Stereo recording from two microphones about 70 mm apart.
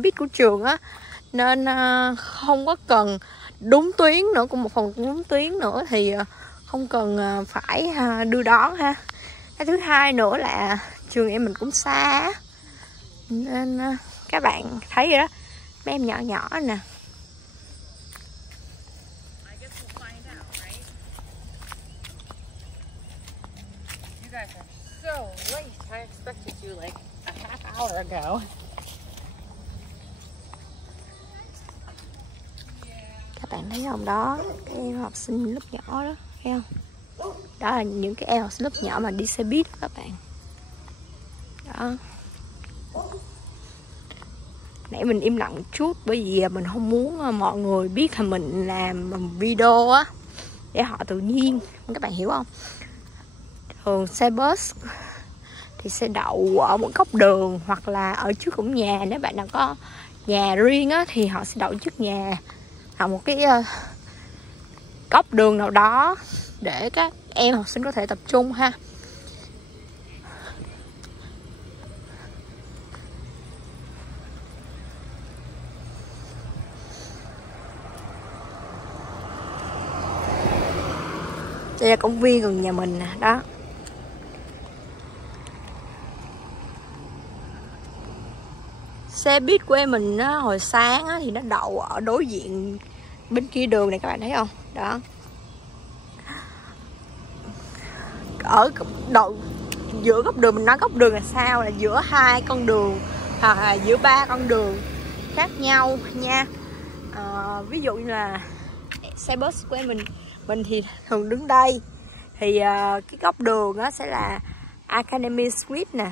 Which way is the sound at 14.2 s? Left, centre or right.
Right.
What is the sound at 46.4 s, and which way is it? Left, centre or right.
Speech, right.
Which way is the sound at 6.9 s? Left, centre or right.
Right.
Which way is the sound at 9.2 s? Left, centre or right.
Right.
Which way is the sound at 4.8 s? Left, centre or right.
Right.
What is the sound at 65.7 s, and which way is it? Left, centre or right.
Speech, right.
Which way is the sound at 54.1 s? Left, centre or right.
Right.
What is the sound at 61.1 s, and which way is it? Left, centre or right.
A woman's voice, centre.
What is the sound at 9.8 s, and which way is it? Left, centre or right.
Speech, right.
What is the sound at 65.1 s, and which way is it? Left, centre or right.
Speech, right.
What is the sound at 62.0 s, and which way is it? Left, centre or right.
Speech, right.